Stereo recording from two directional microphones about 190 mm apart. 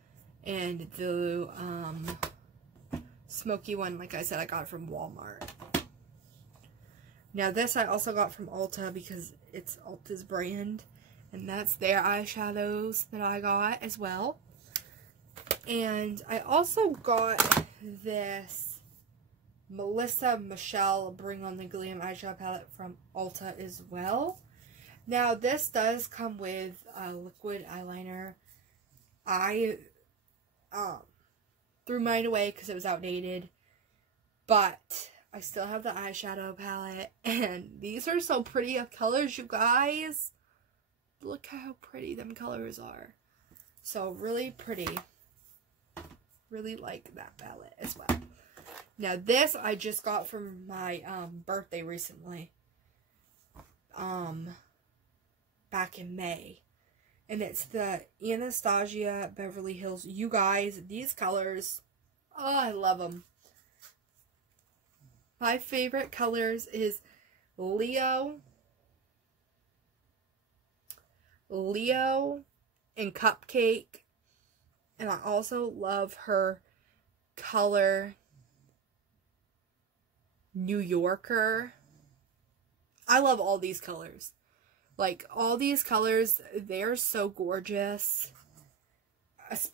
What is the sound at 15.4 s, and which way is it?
Speech, 45° right (ahead or behind).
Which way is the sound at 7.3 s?
45° right (ahead or behind).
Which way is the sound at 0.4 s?
40° right (ahead or behind).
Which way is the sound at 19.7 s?
40° right (ahead or behind).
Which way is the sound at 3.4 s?
40° right (ahead or behind).